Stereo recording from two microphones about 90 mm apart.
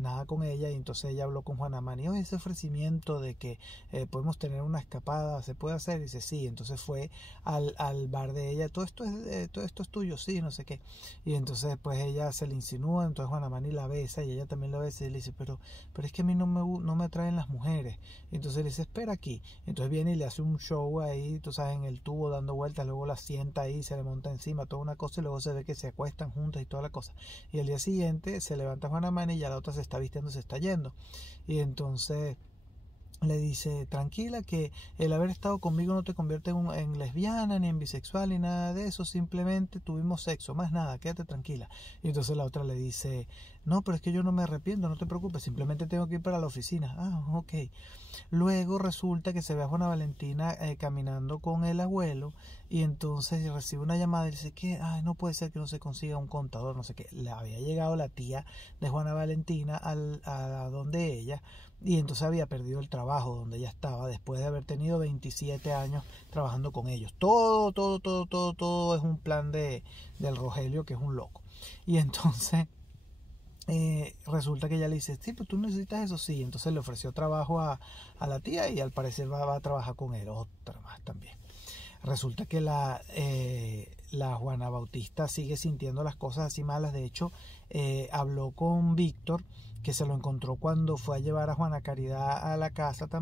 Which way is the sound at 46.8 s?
10° left (ahead or behind).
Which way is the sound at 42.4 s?
15° left (ahead or behind).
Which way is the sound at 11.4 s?
15° left (ahead or behind).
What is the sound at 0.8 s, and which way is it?
Speech, 15° left (ahead or behind).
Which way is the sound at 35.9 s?
15° left (ahead or behind).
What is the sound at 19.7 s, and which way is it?
Speech, 10° left (ahead or behind).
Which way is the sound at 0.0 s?
10° left (ahead or behind).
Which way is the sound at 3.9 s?
15° left (ahead or behind).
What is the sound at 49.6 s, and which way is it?
Speech, 10° left (ahead or behind).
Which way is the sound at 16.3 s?
10° left (ahead or behind).